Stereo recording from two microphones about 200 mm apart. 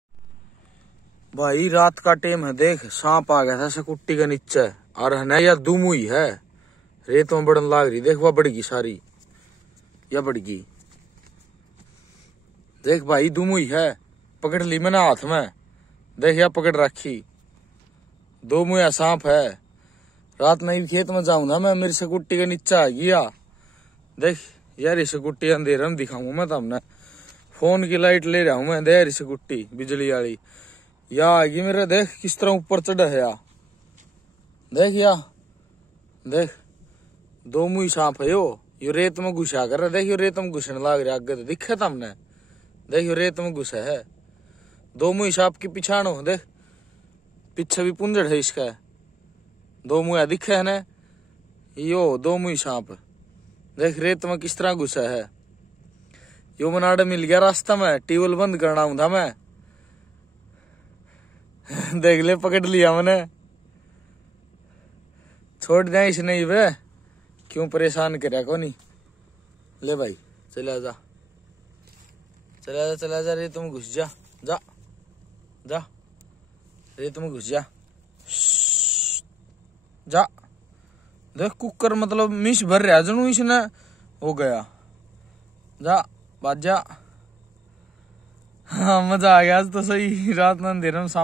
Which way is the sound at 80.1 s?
5° right (ahead or behind).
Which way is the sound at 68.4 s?
15° left (ahead or behind).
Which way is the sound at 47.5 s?
Centre (ahead or behind).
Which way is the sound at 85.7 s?
5° right (ahead or behind).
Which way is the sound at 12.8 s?
15° left (ahead or behind).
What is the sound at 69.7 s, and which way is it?
Speech, 15° left (ahead or behind).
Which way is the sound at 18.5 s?
5° left (ahead or behind).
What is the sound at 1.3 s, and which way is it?
A man's voice, 15° left (ahead or behind).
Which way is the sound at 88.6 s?
Centre (ahead or behind).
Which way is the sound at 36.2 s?
10° left (ahead or behind).